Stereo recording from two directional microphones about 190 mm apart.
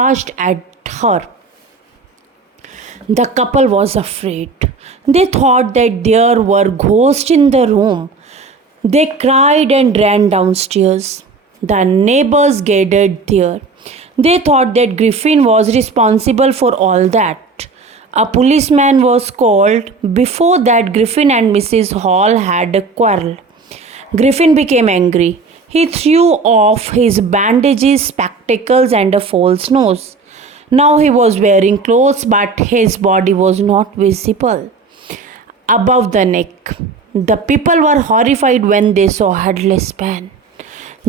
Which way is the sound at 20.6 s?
35° right (ahead or behind).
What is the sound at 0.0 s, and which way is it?
A woman's voice, 40° right (ahead or behind).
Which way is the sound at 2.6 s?
40° right (ahead or behind).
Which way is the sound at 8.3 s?
35° right (ahead or behind).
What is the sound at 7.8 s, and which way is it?
A woman's voice, 25° right (ahead or behind).